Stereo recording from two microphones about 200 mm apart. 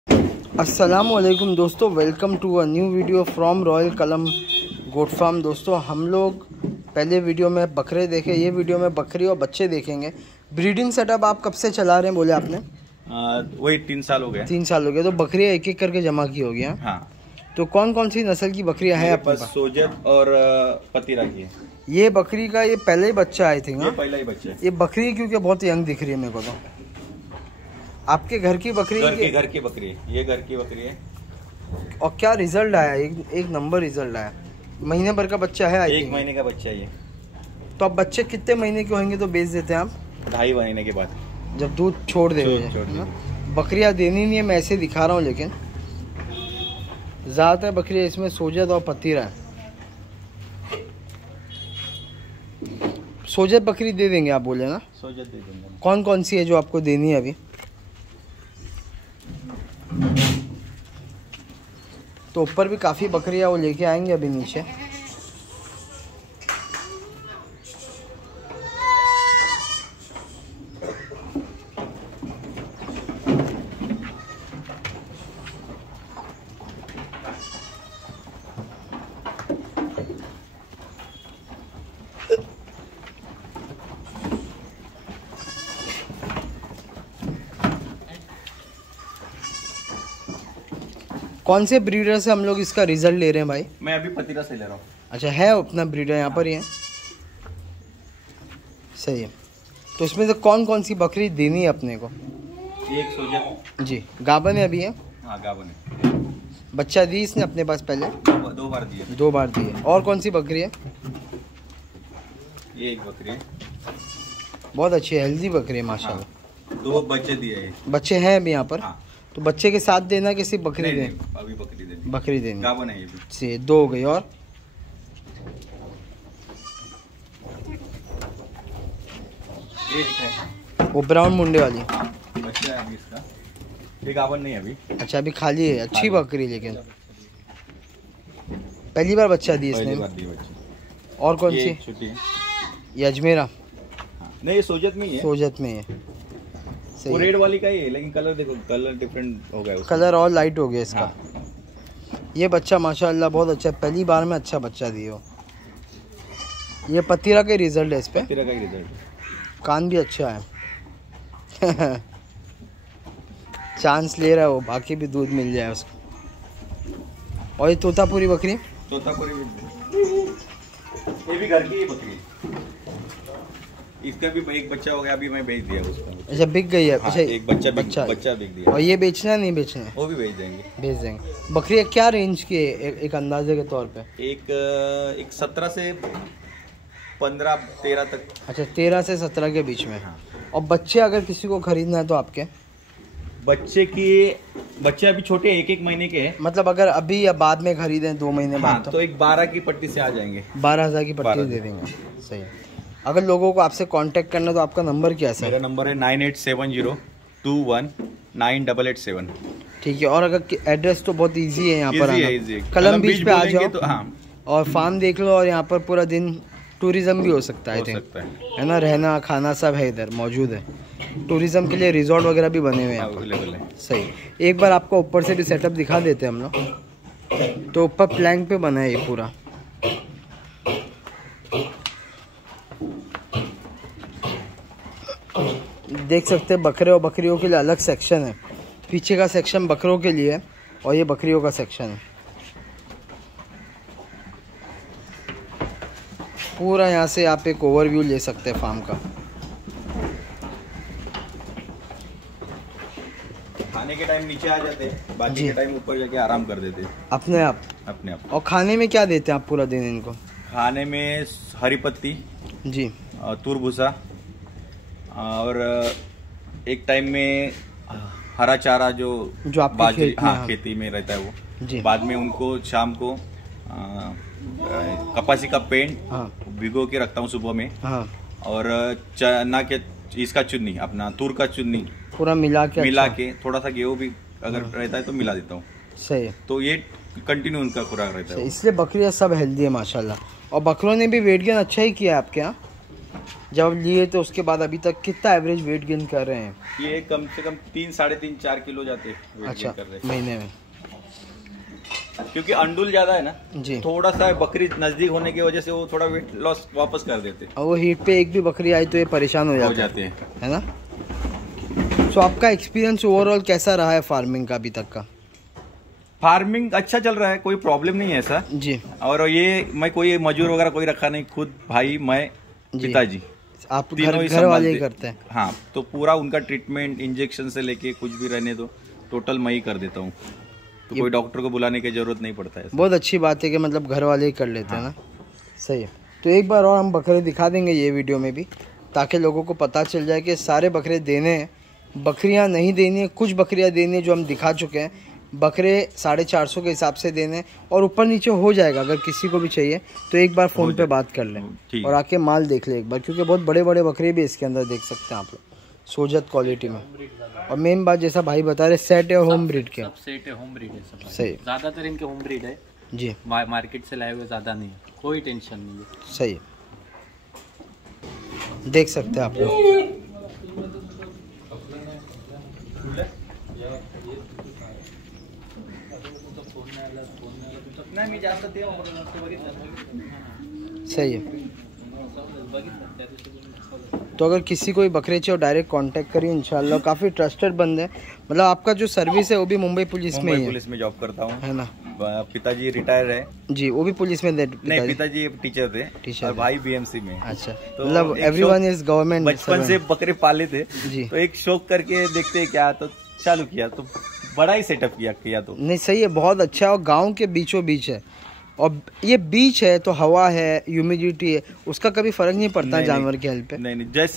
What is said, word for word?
अस्सलामुअलैकुम दोस्तों, welcome to a new video from royal कलम गोट फार्म। दोस्तों हम लोग पहले वीडियो में बकरे देखे, ये वीडियो में बकरी और बच्चे देखेंगे। ब्रीडिंग सेटअप आप कब से चला रहे हैं बोले आपने? आ, वही तीन साल हो गए। तीन साल हो गए। तो बकरियाँ एक एक करके जमा की होगी? हाँ। तो कौन कौन सी नस्ल की बकरियाँ हैं आपके पास? सोजत और पतीरा की है। ये बकरी का ये पहले ही बच्चा आए थे? ये पहला ही बच्चा। ये बकरी क्योंकि बहुत यंग दिख रही है मेरे को। तो आपके घर की बकरी? घर की, घर की बकरी है, ये घर की बकरी है। और क्या रिजल्ट आया? एक एक नंबर रिजल्ट आया। महीने भर का बच्चा है? एक महीने का बच्चा है ये। तो अब बच्चे कितने महीने के होंगे तो बेच देते हैं आप? ढाई महीने के बाद, जब दूध छोड़ देंगे। बकरियां देनी नहीं है, मैं ऐसे दिखा रहा हूँ, लेकिन ज़्यादातर बकरियां इसमें सोजत और पतीरा है। सोजत बकरी दे देंगे आप बोले ना? सोजत दे देंगे। कौन कौन सी है जो आपको देनी है अभी? तो ऊपर भी काफ़ी बकरियां वो लेके आएंगे अभी नीचे। कौन से ब्रीडर से हम लोग इसका रिजल्ट ले रहे हैं भाई? मैं अभी पतीरा से ले रहा हूँ। अच्छा, है अपना ब्रीडर यहाँ पर ही है? सही है। तो इसमें से कौन कौन सी बकरी देनी है अपने को? एक सोजत जी, गाबन है अभी है? हाँ गाबन है। बच्चा दी इसने अपने पास पहले? दो, दो बार दिए। दो बार दिए। और कौन सी बकरी है? ये एक बकरी है, बहुत अच्छी हेल्दी बकरी है माशाल्लाह। हाँ, दो बच्चे दिए। बच्चे हैं अभी यहाँ पर? हाँ। तो बच्चे के साथ देना कि सिर्फ बकरी दें? अभी बकरी देनी। बकरी देनी। गाबन है ये भी। से दो हो गई। और एक है वो ब्राउन मुंडे वाली बच्चा है अभी इसका। ये गाबन नहीं है अभी। अच्छा, अभी खाली है। अच्छी बकरी, लेकिन पहली बार बच्चा दी इसने? पहली बार दी बच्चा। और कौन सी? छोटी है ये अजमेरा? नहीं, ये सोजत में ही है। सोजत में है। वो रेड वाली का ही है, लेकिन कलर देखो, कलर डिफरेंट हो गया उसका। कलर और लाइट हो गया इसका। हाँ। ये बच्चा माशाल्लाह बहुत अच्छा है, पहली बार में अच्छा बच्चा दिया। ये पतीरा का रिजल्ट है इस पे? पतीरा का रिजल्ट। कान भी अच्छा है। चांस ले रहा है वो, बाकी भी दूध मिल जाए उसको। और ये तोतापुरी बकरी? तोतापुरी ये भी घर की बकरी। इसका भी एक बच्चा हो गया, अभी मैं बेच दिया उसका। अच्छा, बिक गई है? हाँ, अच्छा, एक बच्चा बच्चा बच्चा बिक दिया। और ये बेचना नहीं बेचना? वो भी बेच देंगे। बेच देंगे। बकरियाँ क्या रेंज की है एक, एक अंदाजे के तौर पे? एक एक सत्रह से पंद्रह तेरह तक। अच्छा, तेरह से सत्रह के बीच में। हाँ। और बच्चे अगर किसी को खरीदना है तो आपके? बच्चे की बच्चे अभी छोटे, एक एक महीने के हैं। मतलब अगर अभी या बाद में खरीदें दो महीने बाद? हाँ, तो, तो एक बारह की पट्टी से आ जाएंगे। बारह हजार की पट्टी दे देंगे। सही है। अगर लोगों को आपसे कांटेक्ट करना तो आपका नंबर क्या है? मेरा नंबर है nine eight seven zero to one nine double eight seven. ठीक है। और अगर एड्रेस तो बहुत इजी है यहाँ पर आना। कलम बीच पे आ जाओ तो, हाँ, और फार्म देख लो। और यहाँ पर पूरा दिन टूरिज्म भी हो सकता है, है ना? रहना खाना सब है इधर मौजूद है। टूरिज्म के लिए रिजॉर्ट वगैरह भी बने हुए हैं अवेलेबल है। सही, एक बार आपको ऊपर से भी सेटअप दिखा देते हैं हम लोग। तो ऊपर प्लैंक पे बना है ये पूरा। देख सकते हैं बकरे और बकरियों के लिए अलग सेक्शन है। पीछे का सेक्शन बकरों के लिए है और ये बकरियों का सेक्शन है। पूरा यहाँ से आप एक ओवरव्यू ले सकते हैं फार्म का। खाने के टाइम नीचे आ जाते हैं, बाकी के टाइम ऊपर जाके आराम कर देते हैं अपने आप अपने आप। और खाने में क्या देते हैं आप पूरा दिन इनको? खाने में हरी पत्ती जी, तूर भूसा, और एक टाइम में हरा चारा जो जो आपके बाजरी खेत हाँ खेती में रहता है वो जी। बाद में उनको शाम को आ, कपासी का पेंट हाँ। भिगो के रखता हूँ सुबह में हाँ। और चना के इसका चुन्नी, अपना तूर का चुन्नी पूरा मिला के मिला अच्छा। के थोड़ा सा गेहूँ भी अगर हाँ। रहता है तो मिला देता हूँ। सही है, तो ये कंटिन्यू उनका खुराक रहता है, इसलिए बकरियाँ सब हेल्दी है माशाल्लाह। और बकरों ने भी वेट गेन अच्छा ही किया आपके यहाँ जब लिए तो उसके बाद अभी तक कितना एवरेज वेट गेन कर रहे हैं? ये कम से कम तीन साढ़े तीन चार किलो जाते हैं अच्छा कर रहे हैं महीने में, क्योंकि अंडुल ज्यादा है ना जी। थोड़ा सा बकरी नजदीक होने की वजह से वो थोड़ा वेट लॉस वापस कर देते हैं। और वो हीट पे एक भी बकरी आई तो ये परेशान हो जाते, हो जाते हैं, है ना। तो आपका एक्सपीरियंस ओवरऑल कैसा रहा है फार्मिंग का अभी तक का? फार्मिंग अच्छा चल रहा है, कोई प्रॉब्लम नहीं है ऐसा जी। और ये मैं कोई मजदूर वगैरह कोई रखा नहीं, खुद भाई मैं पिताजी आप घर, घर वाले ही करते हैं हाँ। तो पूरा उनका ट्रीटमेंट इंजेक्शन से लेके कुछ भी रहने दो टोटल मैं ही कर देता हूँ, तो कोई डॉक्टर को बुलाने की जरूरत नहीं पड़ता है। बहुत अच्छी बात है कि मतलब घर वाले ही कर लेते हाँ। हैं ना। सही है, तो एक बार और हम बकरे दिखा देंगे ये वीडियो में भी, ताकि लोगों को पता चल जाए कि सारे बकरे देने हैं, बकरियाँ नहीं देनी है। कुछ बकरियाँ देनी है जो हम दिखा चुके हैं, बकरे साढ़े चार सौ के हिसाब से देने और ऊपर नीचे हो जाएगा। अगर किसी को भी चाहिए तो एक बार फ़ोन पे बात कर लें और आके माल देख ले एक बार, क्योंकि बहुत बड़े बड़े बकरे भी इसके अंदर देख सकते हैं आप लोग सोजत क्वालिटी में। और मेन बात जैसा भाई बता रहे सेट है होम ब्रीड के, सेट है होम ब्रीड है सब सही। ज़्यादातर इनके होम ब्रीड है जी, मार्केट से लाए हुए ज़्यादा नहीं है, कोई टेंशन नहीं है। सही है, देख सकते हैं आप लोग। सही है, तो अगर किसी को भी बकरे चाहिए डायरेक्ट कांटेक्ट करिए इंशाल्लाह। काफ़ी ट्रस्टेड बंदे हैं, मतलब आपका जो सर्विस है वो भी मुंबई पुलिस में ही है। पुलिस में जॉब करता हूँ, है ना। पिताजी रिटायर है जी, वो भी पुलिस में थे? नहीं, पिताजी टीचर थे, टीचर और भाई बीएमसी में। अच्छा, तो मतलब एवरीवन इज गवर्नमेंट। बचपन से बकरे पाले थे जी, तो एक शौक करके देखते क्या तो चालू किया, तो बड़ा ही सेटअप किया किया तो नहीं। सही है, बहुत अच्छा है। और गाँव के बीचों बीच है, और ये बीच है तो हवा है, ह्यूमिडिटी है, उसका कभी फर्क नहीं पड़ता जानवर की हेल्थ पे। नहीं नहीं, जैसे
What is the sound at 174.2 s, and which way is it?
A man's voice, 45° right (ahead or behind).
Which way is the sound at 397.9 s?
Centre (ahead or behind).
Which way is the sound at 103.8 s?
5° right (ahead or behind).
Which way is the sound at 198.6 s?
25° right (ahead or behind).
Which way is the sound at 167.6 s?
5° right (ahead or behind).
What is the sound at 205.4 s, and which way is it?
A man's voice, 35° right (ahead or behind).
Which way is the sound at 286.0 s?
10° right (ahead or behind).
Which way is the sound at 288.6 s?
15° right (ahead or behind).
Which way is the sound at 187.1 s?
20° right (ahead or behind).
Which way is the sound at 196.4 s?
Centre (ahead or behind).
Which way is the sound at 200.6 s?
5° left (ahead or behind).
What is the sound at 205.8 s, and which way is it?
A man's voice, 15° right (ahead or behind).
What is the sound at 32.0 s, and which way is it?
Speech, centre (ahead or behind).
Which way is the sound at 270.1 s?
15° left (ahead or behind).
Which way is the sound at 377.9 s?
45° right (ahead or behind).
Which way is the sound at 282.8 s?
5° left (ahead or behind).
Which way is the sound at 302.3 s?
30° left (ahead or behind).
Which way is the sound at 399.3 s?
10° right (ahead or behind).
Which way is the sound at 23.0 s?
5° right (ahead or behind).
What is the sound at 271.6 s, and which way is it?
Speech, 5° right (ahead or behind).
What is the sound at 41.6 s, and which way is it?
Speech, centre (ahead or behind).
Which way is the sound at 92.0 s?
Centre (ahead or behind).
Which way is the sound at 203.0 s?
Centre (ahead or behind).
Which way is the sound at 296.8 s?
35° left (ahead or behind).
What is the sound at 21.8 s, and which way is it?
A man's voice, 5° right (ahead or behind).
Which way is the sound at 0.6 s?
5° left (ahead or behind).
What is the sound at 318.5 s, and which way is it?
Speech, centre (ahead or behind).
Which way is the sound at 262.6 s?
Centre (ahead or behind).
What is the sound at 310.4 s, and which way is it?
Speech, 5° right (ahead or behind).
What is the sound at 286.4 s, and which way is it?
Speech, 5° left (ahead or behind).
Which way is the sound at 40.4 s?
35° right (ahead or behind).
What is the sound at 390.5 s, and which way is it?
Speech, 10° right (ahead or behind).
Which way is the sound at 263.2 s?
10° left (ahead or behind).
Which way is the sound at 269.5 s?
10° right (ahead or behind).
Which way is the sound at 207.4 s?
Centre (ahead or behind).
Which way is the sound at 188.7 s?
5° right (ahead or behind).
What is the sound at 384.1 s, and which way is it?
Speech, centre (ahead or behind).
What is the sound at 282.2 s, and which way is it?
Speech, 10° right (ahead or behind).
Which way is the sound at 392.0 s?
15° right (ahead or behind).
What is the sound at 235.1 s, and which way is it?
Sneeze, 5° left (ahead or behind).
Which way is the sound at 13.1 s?
25° right (ahead or behind).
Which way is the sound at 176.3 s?
Centre (ahead or behind).